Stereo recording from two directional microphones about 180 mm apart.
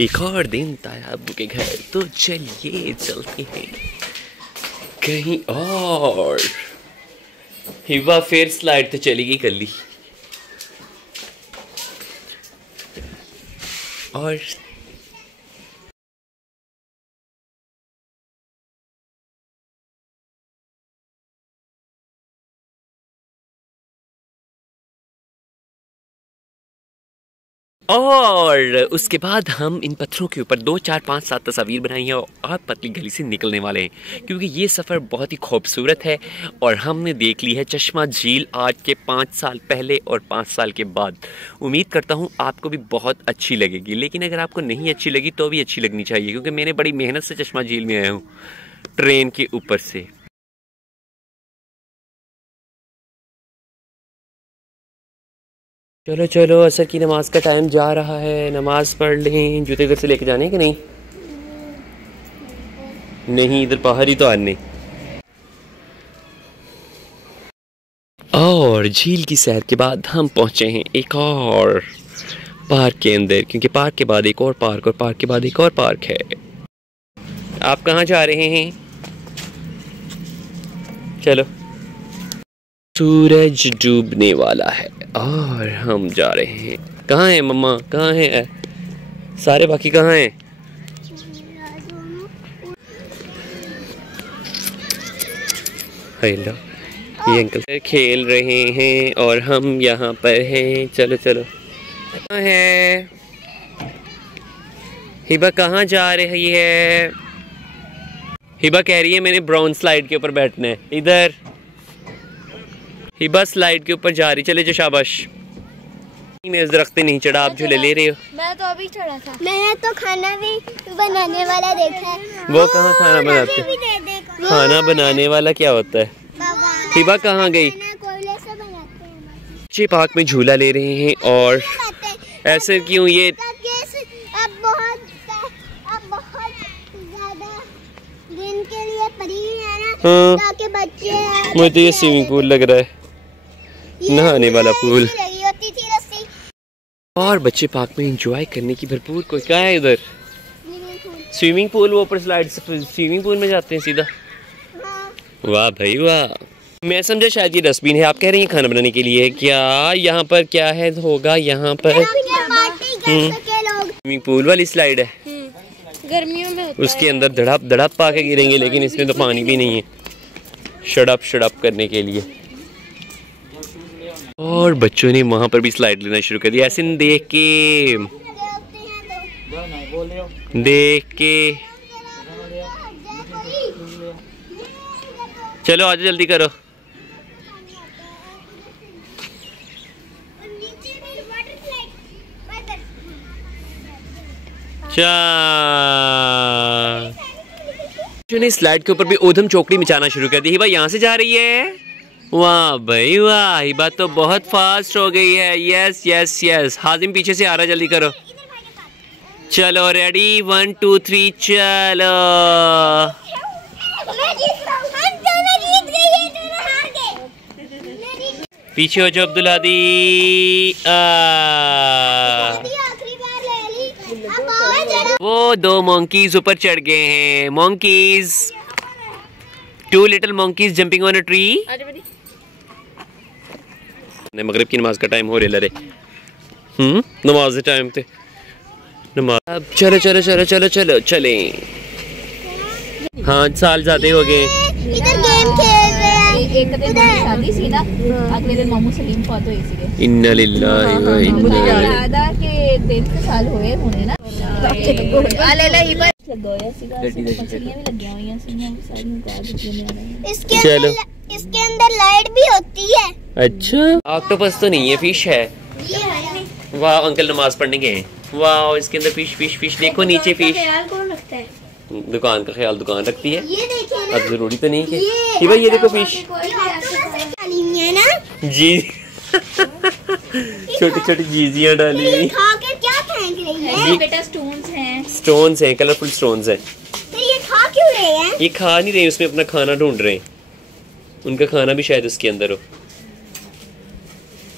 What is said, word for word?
एक और दिन ताया अब्बू के घर, तो चलिए चलते हैं कहीं और। हिवा फिर स्लाइड तो चली गई कल ही, और और उसके बाद हम इन पत्थरों के ऊपर दो चार पाँच सात तस्वीर बनाई है और पतली गली से निकलने वाले हैं, क्योंकि ये सफ़र बहुत ही खूबसूरत है। और हमने देख ली है चश्मा झील आज के पाँच साल पहले और पाँच साल के बाद। उम्मीद करता हूँ आपको भी बहुत अच्छी लगेगी, लेकिन अगर आपको नहीं अच्छी लगी तो भी अच्छी लगनी चाहिए, क्योंकि मैंने बड़ी मेहनत से चश्मा झील में आया हूँ ट्रेन के ऊपर से। चलो चलो असर की नमाज का टाइम जा रहा है, नमाज पढ़ लें। जूते इधर से लेके जाने कि नहीं? नहीं, इधर बाहर ही तो आने। और झील की सैर के बाद हम पहुंचे हैं एक और पार्क के अंदर, क्योंकि पार्क के बाद एक और पार्क और पार्क के बाद एक और पार्क है। आप कहाँ जा रहे हैं? चलो। सूरज डूबने वाला है और हम जा रहे हैं। कहाँ हैं मम्मा? कहाँ हैं सारे? बाकी कहाँ हैं? हेलो, ये अंकल खेल रहे हैं और हम यहाँ पर हैं। चलो चलो। कहाँ है हिबा? कहाँ जा रही है? हिबा कह रही है मैंने ब्राउन स्लाइड के ऊपर बैठना है। इधर हिबा स्लाइड के ऊपर जा रही। चले जो, शाबाश। मैं इस दरख्त पे नहीं चढ़ा, आप झूले ले रहे हो। मैं तो अभी चढ़ा था। मैंने तो खाना भी बनाने वाला देखा है। वो कहाँ खाना बनाते? खाना बनाने वाला क्या होता है? हिबा कहाँ गई? बच्चे पार्क में झूला ले रहे हैं और ऐसे क्यों? ये दिन के लिए परी है ना, हाँ। ताकि बच्चे मुझे तो ये स्विमिंग पूल लग रहा है, नहाने वाला पूल। और बच्चे पार्क में एंजॉय करने की भरपूर। कोई क्या है इधर? Swimming pool. वो ऊपर स्लाइड से स्विमिंग पूल में जाते हैं सीधा। हाँ। वाह भाई वाह। मैं समझा शायद ये डस्टबिन है। आप कह रहे हैं खाना बनाने के लिए? क्या यहाँ पर क्या है होगा? यहाँ पर स्विमिंग पूल वाली स्लाइड है, गर्मियों में होता उसके है। अंदर धड़प धड़प पा के गिरेंगे, लेकिन इसमें तो पानी भी नहीं है शड़प शड़प करने के लिए। और बच्चों ने वहां पर भी स्लाइड लेना शुरू कर दिया। ऐसे देख के देख के चलो आज जल्दी करो। ने स्लाइड के ऊपर भी ऊधम चौकड़ी मचाना शुरू कर दी। हिबा यहाँ से जा रही है। वाह भाई वाह, हिबा तो बहुत फास्ट हो गई है। Yes yes yes. हाजिम पीछे से आ रहा, जल्दी करो। चलो रेडी, वन टू थ्री चलो। पीछे हो जाओ अब्दुल हादी। वो दो मंकीज ऊपर चढ़ गए हैं। Monkeys, to little monkeys jumping on a tree. मगरिब की नमाज का टाइम हो रहा है। हम्म नमाज के टाइम पे नमाज। अब चलो चलो चलो चलो चलो चले। हाँ साल ज्यादा हो गए। इधर गेम खेल रहे हैं। एक दिन शादी सीधा, अगले दिन मामू सलीम फौत हुए सीधे। इन्ना लिल्लाहि व इन्ना इलैहि राजिऊन के दिन के साल हुए होने ना। चलो इसके अंदर लाइट भी होती है। अच्छा, ऑक्टोपस तो नहीं है, फिश है। वाह अंकल नमाज पढ़ने गए। वाह इसके अंदर फिश फिश फिश देखो नीचे फिश। कौन रखता है? दुकान का ख्याल दुकान रखती है। ये देखिए अब जरूरी तो नहीं है भाई। ये देखो फिश है ना जी। छोटी छोटी जीजियां डाली। खा के क्या फेंक रही है? बेटा स्टोन्स हैं। स्टोन्स हैं, कलरफुल स्टोन्स हैं। तो ये खा क्यों रहे हैं? ये खा नहीं रहे, उसमें अपना खाना ढूंढ रहे हैं। उनका खाना भी शायद उसके अंदर हो।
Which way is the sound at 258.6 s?
30° right (ahead or behind).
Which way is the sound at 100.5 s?
10° left (ahead or behind).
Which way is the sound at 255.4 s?
60° right (ahead or behind).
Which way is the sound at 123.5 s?
35° right (ahead or behind).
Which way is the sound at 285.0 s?
10° right (ahead or behind).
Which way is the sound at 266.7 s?
5° right (ahead or behind).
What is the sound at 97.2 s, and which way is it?
Speech, 10° right (ahead or behind).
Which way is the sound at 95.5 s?
5° right (ahead or behind).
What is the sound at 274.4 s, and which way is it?
Speech, 10° left (ahead or behind).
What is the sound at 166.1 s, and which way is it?
Speech, 50° right (ahead or behind).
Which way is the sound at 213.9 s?
5° left (ahead or behind).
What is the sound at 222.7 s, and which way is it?
Children playing, 30° right (ahead or behind).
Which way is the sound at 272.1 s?
5° right (ahead or behind).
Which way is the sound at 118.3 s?
40° right (ahead or behind).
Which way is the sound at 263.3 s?
25° right (ahead or behind).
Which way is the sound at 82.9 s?
30° right (ahead or behind).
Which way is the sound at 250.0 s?
25° right (ahead or behind).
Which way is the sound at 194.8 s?
5° right (ahead or behind).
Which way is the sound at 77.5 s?
5° right (ahead or behind).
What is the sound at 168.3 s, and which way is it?
A man's voice, 25° right (ahead or behind).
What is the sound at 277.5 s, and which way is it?
A child's voice, 40° right (ahead or behind).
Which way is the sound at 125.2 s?
20° right (ahead or behind).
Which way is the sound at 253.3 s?
15° left (ahead or behind).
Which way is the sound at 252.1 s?
30° left (ahead or behind).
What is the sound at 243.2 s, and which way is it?
Speech, 15° right (ahead or behind).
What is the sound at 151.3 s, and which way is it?
Speech, centre (ahead or behind).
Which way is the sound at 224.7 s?
30° right (ahead or behind).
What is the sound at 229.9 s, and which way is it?
Speech, 5° right (ahead or behind).